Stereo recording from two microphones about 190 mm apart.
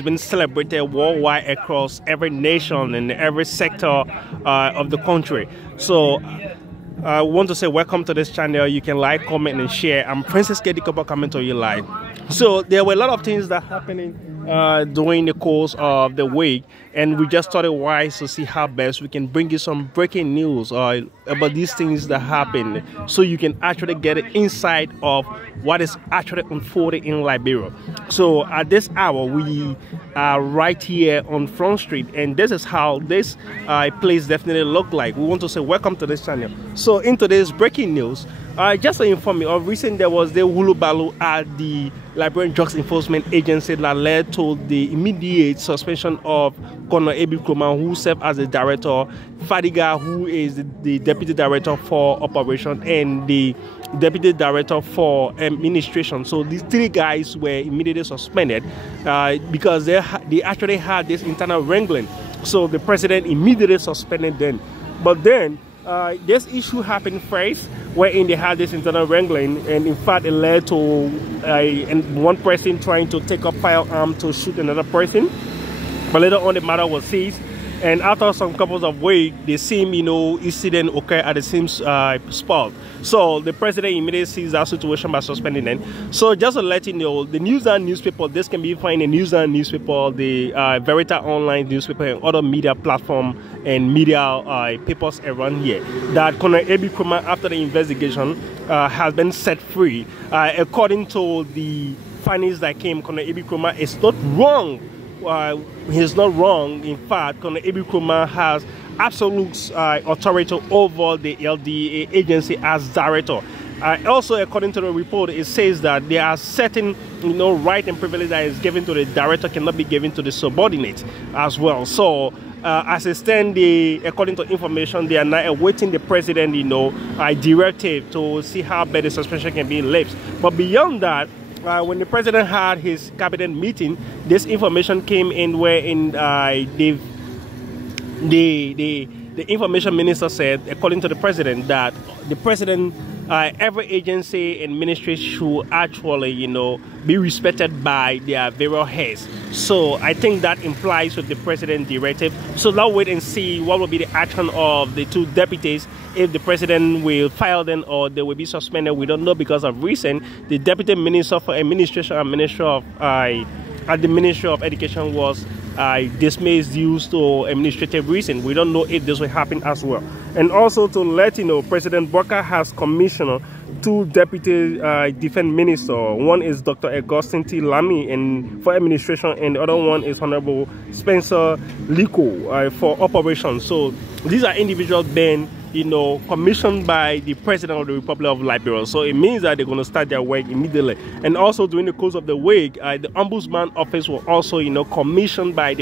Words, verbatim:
been celebrated worldwide across every nation and every sector uh, of the country. So I want to say welcome to this channel. You can like, comment and share. I'm Princess K D Kopa coming to you live. So there were a lot of things that happening uh, during the course of the week, and we just thought it wise to see how best we can bring you some breaking news uh, about these things that happen, so you can actually get an insight of what is actually unfolding in Liberia. So at this hour we are right here on Front Street, and this is how this uh, place definitely look like. We want to say welcome to this channel. So in today's breaking news, uh, just to inform you, of recent there was the Wulubalu at the Liberian Drugs Enforcement Agency that led to the immediate suspension of Colonel Ebi Kroma, who served as the director, Fadiga, who is the, the deputy director for operation, and the deputy director for administration. So these three guys were immediately suspended uh, because they they actually had this internal wrangling. So the president immediately suspended them. But then uh, this issue happened first, wherein they had this internal wrangling, and in fact it led to uh, one person trying to take up firearm to shoot another person. But later on the matter was seized, and after some couple of weeks, the same you know incident occurred at the same uh, spot. So the president immediately seized that situation by suspending them. So just to let you know, the Newsline newspaper, this can be found in the Newsline newspaper, the uh, Verita online newspaper, and other media platform and media uh, papers around here, that Colonel Ebi Kroma, after the investigation, uh, has been set free. Uh, according to the findings that came, Colonel Ebi Kroma is not wrong. Uh, he's not wrong. In fact, Colonel Ebi Kroma has absolute uh, authority over the L D A agency as director. Uh, also, according to the report, it says that there are certain, you know, right and privilege that is given to the director cannot be given to the subordinate as well. So, uh, as it stands, the according to information, they are now awaiting the president, you know, uh, directive to see how bad the suspension can be lifted. But beyond that, Uh, when the president had his cabinet meeting, this information came in wherein uh, the, the, the, the information minister said, according to the president, that the president, uh, every agency and ministry should actually, you know, be respected by their various heads. So I think that implies with the president directive. So now wait and see what will be the action of the two deputies, if the president will file them or they will be suspended. We don't know, because of recent the deputy minister for administration and minister of uh, at the Ministry of Education was uh, dismissed due to administrative reason. We don't know if this will happen as well. And also to let you know, President Bokar has commissioned two deputy uh, defense ministers. One is Doctor Augustine T. Lamy and for administration, and the other one is Honorable Spencer Liko uh, for operations. So these are individuals being, you know, commissioned by the President of the Republic of Liberia. So it means that they're going to start their work immediately. And also during the course of the week, uh, the Ombudsman office will also, you know, commissioned by the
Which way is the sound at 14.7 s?
20° left (ahead or behind).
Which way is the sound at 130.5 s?
5° left (ahead or behind).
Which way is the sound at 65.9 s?
20° left (ahead or behind).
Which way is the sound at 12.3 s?
5° left (ahead or behind).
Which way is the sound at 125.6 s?
15° left (ahead or behind).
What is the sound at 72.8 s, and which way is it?
Speech, 20° left (ahead or behind).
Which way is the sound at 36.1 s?
15° left (ahead or behind).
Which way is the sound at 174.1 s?
10° left (ahead or behind).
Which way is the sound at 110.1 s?
Centre (ahead or behind).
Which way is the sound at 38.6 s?
10° left (ahead or behind).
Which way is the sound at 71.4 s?
15° left (ahead or behind).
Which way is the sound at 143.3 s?
5° right (ahead or behind).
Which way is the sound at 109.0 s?
5° left (ahead or behind).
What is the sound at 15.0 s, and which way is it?
Speech, centre (ahead or behind).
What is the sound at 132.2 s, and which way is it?
Speech, 5° right (ahead or behind).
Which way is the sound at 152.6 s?
5° left (ahead or behind).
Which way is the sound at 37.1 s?
5° left (ahead or behind).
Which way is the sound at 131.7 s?
20° left (ahead or behind).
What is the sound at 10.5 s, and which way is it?
Speech, 10° right (ahead or behind).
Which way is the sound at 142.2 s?
25° left (ahead or behind).